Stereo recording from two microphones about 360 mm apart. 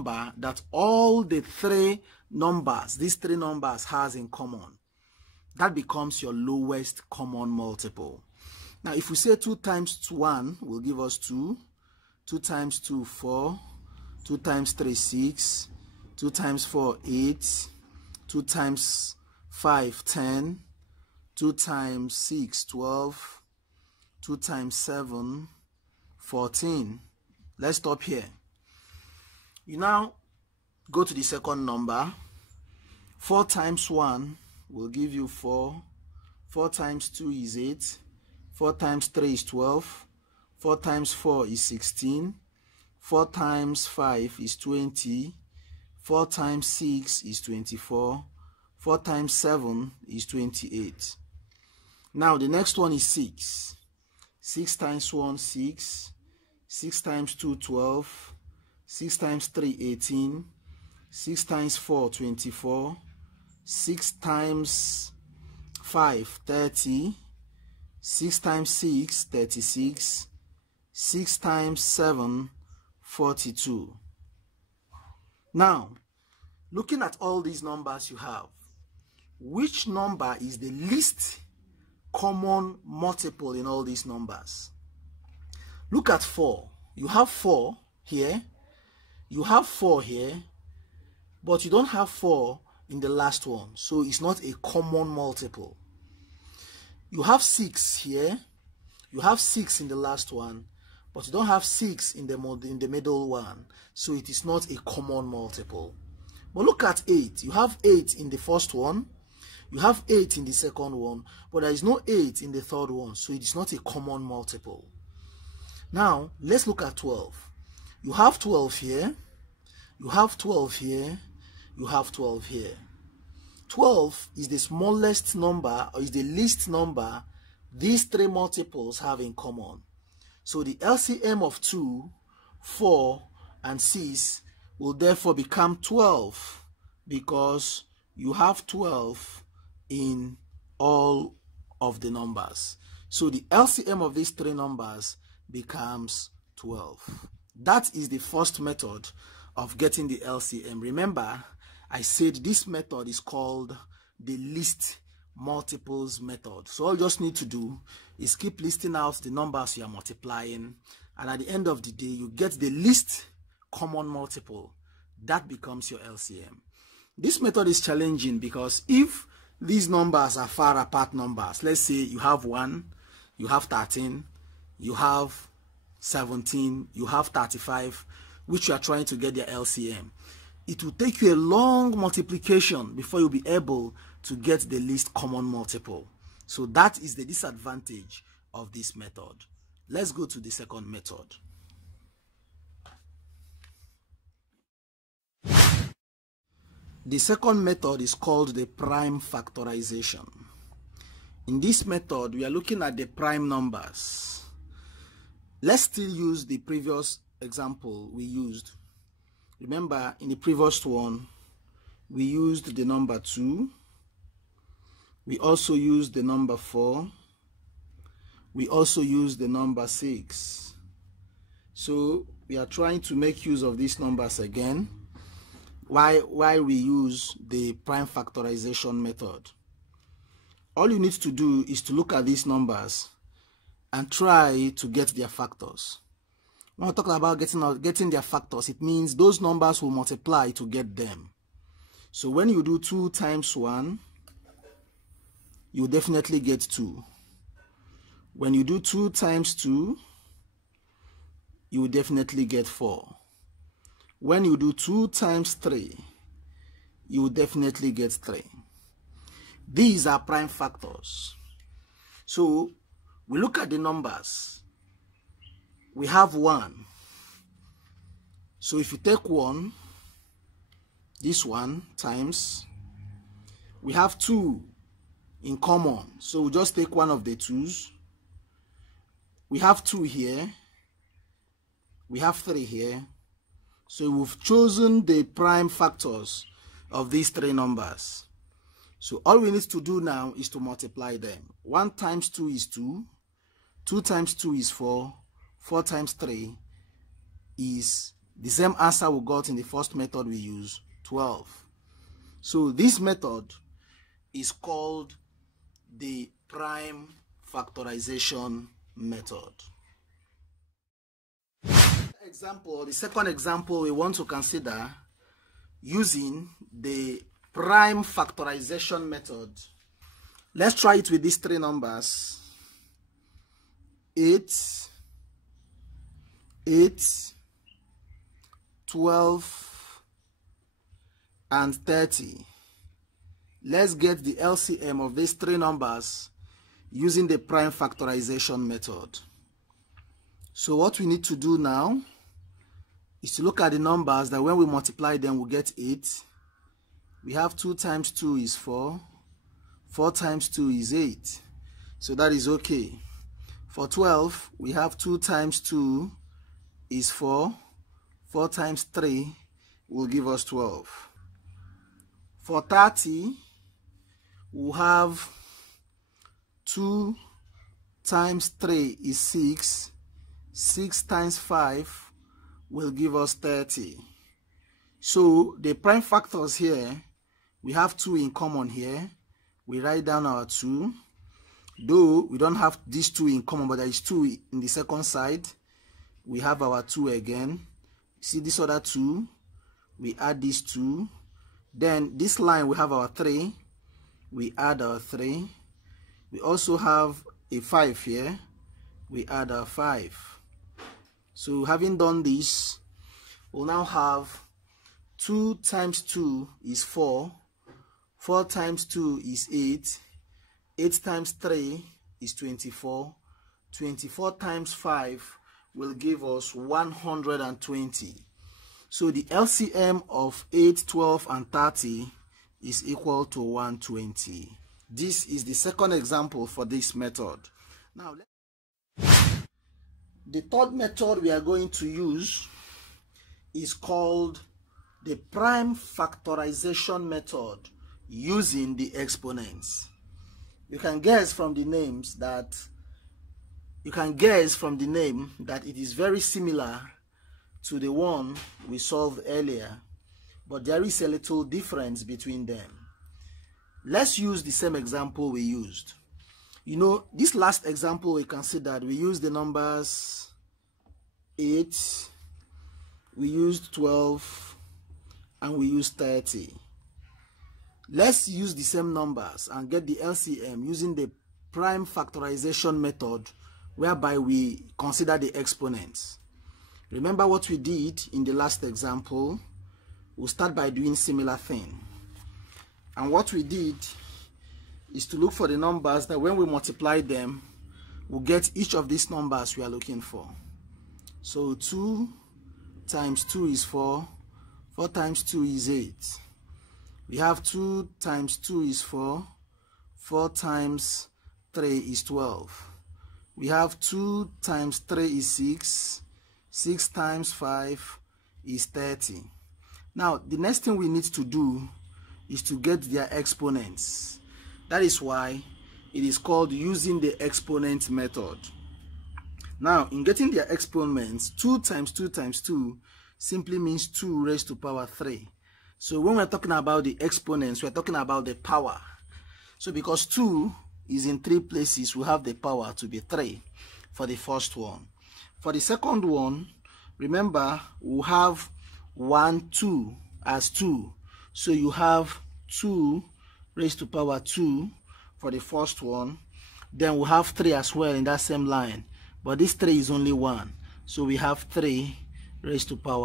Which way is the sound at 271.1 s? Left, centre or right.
Centre.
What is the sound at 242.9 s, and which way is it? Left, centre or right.
Speech, right.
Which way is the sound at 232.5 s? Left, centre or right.
Right.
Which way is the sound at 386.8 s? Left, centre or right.
Centre.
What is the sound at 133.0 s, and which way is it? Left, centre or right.
Speech, right.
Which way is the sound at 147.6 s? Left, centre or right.
Centre.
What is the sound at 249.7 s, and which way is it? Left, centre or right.
Speech, right.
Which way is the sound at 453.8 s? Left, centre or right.
Centre.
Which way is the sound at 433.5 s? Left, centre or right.
Centre.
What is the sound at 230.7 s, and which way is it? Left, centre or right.
Speech, centre.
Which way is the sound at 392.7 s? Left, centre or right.
Centre.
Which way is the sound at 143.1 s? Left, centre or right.
Centre.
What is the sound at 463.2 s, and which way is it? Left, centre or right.
Speech, centre.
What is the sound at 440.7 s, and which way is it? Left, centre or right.
Speech, centre.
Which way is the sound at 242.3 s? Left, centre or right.
Centre.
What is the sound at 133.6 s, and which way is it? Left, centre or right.
Speech, centre.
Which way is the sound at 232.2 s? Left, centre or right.
Centre.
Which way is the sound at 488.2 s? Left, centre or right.
Centre.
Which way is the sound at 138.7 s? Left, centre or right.
Right.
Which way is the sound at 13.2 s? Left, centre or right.
Right.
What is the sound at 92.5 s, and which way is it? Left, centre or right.
Speech, centre.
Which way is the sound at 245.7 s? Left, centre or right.
Centre.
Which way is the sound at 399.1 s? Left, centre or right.
Centre.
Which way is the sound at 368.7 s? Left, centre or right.
Centre.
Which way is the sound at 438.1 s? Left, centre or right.
Centre.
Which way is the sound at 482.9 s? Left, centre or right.
Centre.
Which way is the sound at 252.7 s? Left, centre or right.
Right.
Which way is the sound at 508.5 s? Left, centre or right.
Centre.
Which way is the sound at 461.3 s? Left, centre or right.
Centre.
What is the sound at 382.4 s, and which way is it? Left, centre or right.
Speech, centre.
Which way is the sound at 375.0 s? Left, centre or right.
Centre.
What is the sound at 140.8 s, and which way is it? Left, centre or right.
Speech, right.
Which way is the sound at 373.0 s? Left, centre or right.
Centre.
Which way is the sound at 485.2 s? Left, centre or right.
Centre.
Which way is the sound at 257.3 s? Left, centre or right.
Centre.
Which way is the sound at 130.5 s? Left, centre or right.
Centre.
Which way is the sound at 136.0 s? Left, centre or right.
Right.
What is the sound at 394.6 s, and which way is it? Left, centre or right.
Speech, right.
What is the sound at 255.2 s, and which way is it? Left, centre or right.
Speech, right.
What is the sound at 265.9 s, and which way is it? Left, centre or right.
Speech, centre.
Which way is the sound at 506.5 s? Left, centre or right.
Centre.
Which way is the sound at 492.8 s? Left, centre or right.
Centre.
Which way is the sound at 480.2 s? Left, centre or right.
Centre.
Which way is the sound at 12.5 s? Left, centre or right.
Centre.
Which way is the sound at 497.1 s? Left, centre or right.
Centre.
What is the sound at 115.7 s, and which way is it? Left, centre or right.
Speech, centre.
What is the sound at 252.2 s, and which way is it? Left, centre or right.
Speech, centre.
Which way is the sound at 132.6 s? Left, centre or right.
Centre.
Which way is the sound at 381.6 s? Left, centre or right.
Centre.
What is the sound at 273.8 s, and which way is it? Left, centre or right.
Speech, right.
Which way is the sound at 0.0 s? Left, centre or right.
Centre.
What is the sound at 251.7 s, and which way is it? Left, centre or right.
Speech, right.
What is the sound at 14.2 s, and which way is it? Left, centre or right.
Speech, centre.